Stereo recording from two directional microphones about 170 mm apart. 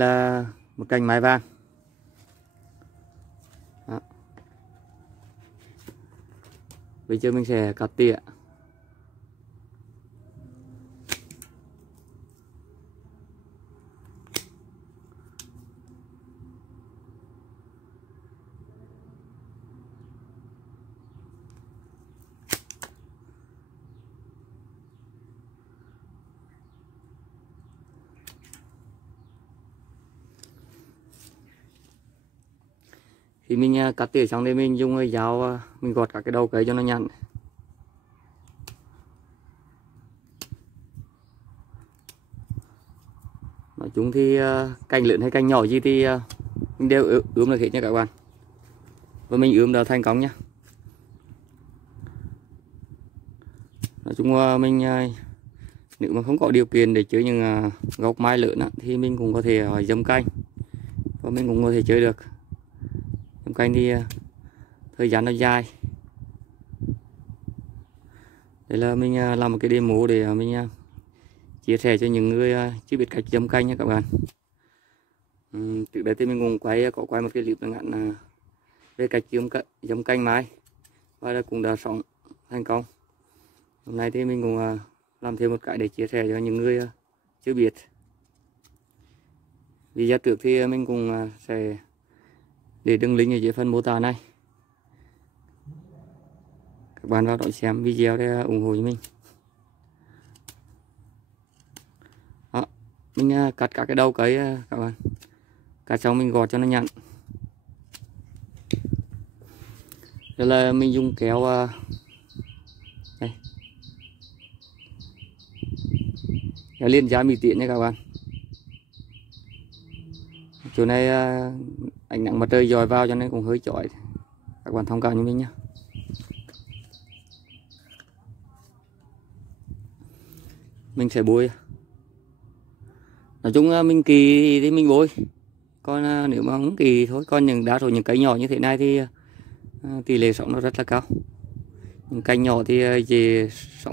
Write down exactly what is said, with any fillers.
là một cành mai vàng. Đó. Bây giờ mình sẽ cắt tỉa. Khi mình cắt tỉa xong thì mình dùng cái dao mình gọt các cái đầu cây cho nó nhẵn. Nói chung thì cành lớn hay cành nhỏ gì thì mình đều ướm được hết nha các bạn. Và mình ướm đều thành công nhá. Nói chung mình nếu mà không có điều kiện để chơi những gốc mai lớn thì mình cũng có thể dâm canh và mình cũng có thể chơi được. Dâm canh thì thời gian nó dài. Đây là mình làm một cái demo để mình chia sẻ cho những người chưa biết cách dâm canh nha các bạn. Ừ, trước đây thì mình cũng quay có quay một cái clip ngắn về cách dâm dâm canh mai và cũng đã sống thành công. Hôm nay thì mình cũng làm thêm một cái để chia sẻ cho những người chưa biết. Video trước thì mình cũng sẽ để đường link ở dưới phần mô tả này. Các bạn vào đó xem video để ủng hộ cho mình. Đó, mình cắt các cái đầu cấy các bạn. Cắt xong mình gọt cho nó nhẵn. Đây là mình dùng kéo đây. Kéo liên giá mì tiện nha các bạn. Chỗ này ánh nắng mặt trời dọi vào cho nên cũng hơi chói. Các bạn thông cảm cho mình nhé. Mình sẽ bôi. Nói chung mình kỳ thì mình bôi. Còn nếu mà không kỳ thôi. Còn những đa số những cây nhỏ như thế này thì tỷ lệ sống nó rất là cao. Những cây nhỏ thì về sống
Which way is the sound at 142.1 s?
50° right (ahead or behind).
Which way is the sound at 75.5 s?
50° right (ahead or behind).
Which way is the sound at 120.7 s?
20° right (ahead or behind).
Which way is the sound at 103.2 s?
40° right (ahead or behind).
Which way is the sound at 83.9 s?
50° right (ahead or behind).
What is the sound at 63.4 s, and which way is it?
Speech, 50° right (ahead or behind).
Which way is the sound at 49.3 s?
40° right (ahead or behind).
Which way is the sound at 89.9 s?
45° right (ahead or behind).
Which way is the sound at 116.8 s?
20° right (ahead or behind).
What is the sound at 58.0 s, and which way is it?
Speech, 35° right (ahead or behind).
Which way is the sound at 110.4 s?
30° right (ahead or behind).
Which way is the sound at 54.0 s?
45° right (ahead or behind).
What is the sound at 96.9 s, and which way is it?
Speech, 50° right (ahead or behind).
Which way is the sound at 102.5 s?
45° right (ahead or behind).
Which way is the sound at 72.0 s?
50° right (ahead or behind).